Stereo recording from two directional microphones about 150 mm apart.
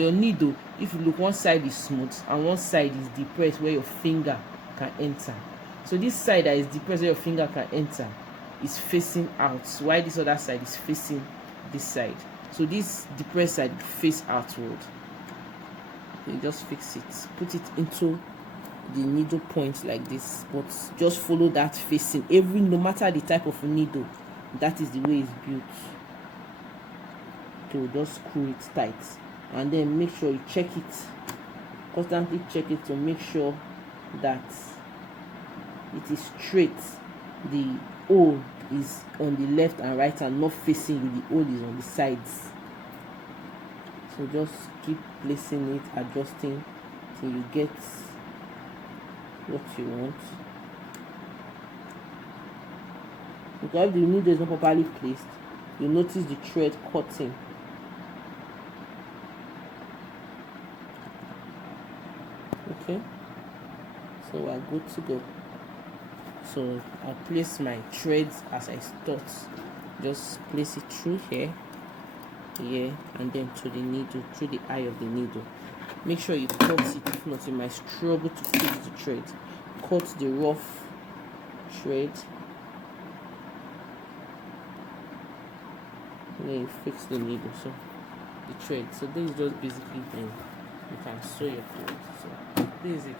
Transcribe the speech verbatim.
your needle, if you look, one side is smooth and one side is depressed where your finger can enter. So this side that is depressed where your finger can enter is facing out, while this other side is facing this side. So this depressed side face outward. You just fix it, put it into the needle point like this, but just follow that facing. Every, no matter the type of needle, that is the way it's built. So just screw it tight, and then make sure you check it, constantly check it to make sure that it is straight. The hole is on the left and right and not facing you, the hole is on the sides. So just keep placing it, adjusting till you get what you want. Because if the needle is not properly placed, you notice the thread cutting. Okay, so we're good to go. So I'll place my threads as I thought. Just place it through here, here, and then to the needle, through the eye of the needle. Make sure you cut it, if not you might struggle to fix the thread. Cut the rough thread, and then you fix the needle, so the thread. So this is just basically then you can sew your clothes. So this is it.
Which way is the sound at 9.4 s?
60° right (ahead or behind).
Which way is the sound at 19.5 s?
65° right (ahead or behind).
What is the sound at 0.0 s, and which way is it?
Speech, 65° right (ahead or behind).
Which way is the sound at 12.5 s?
65° right (ahead or behind).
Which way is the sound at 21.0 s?
60° right (ahead or behind).